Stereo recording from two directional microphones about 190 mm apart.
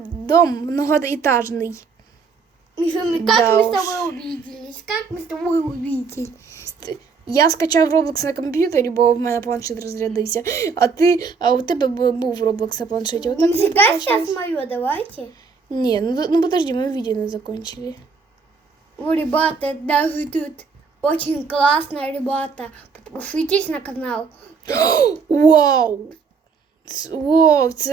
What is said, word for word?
дом многоэтажный. Миша, как да мы уж. с тобой увиделись? Как мы с тобой увиделись? Я скачав Roblox на комп'ютері, бо в мене планшет розрядився. А ти, а у тебе був Roblox на планшеті. Вот не всегда сейчас мое, давайте. Не, ну, ну подожди, мы видео не закончили. О, ребята, даже тут очень классно, ребята. Подпишитесь на канал. Вау! Вау,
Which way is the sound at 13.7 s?
10° left (ahead or behind).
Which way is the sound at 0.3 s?
20° left (ahead or behind).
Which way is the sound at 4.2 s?
5° left (ahead or behind).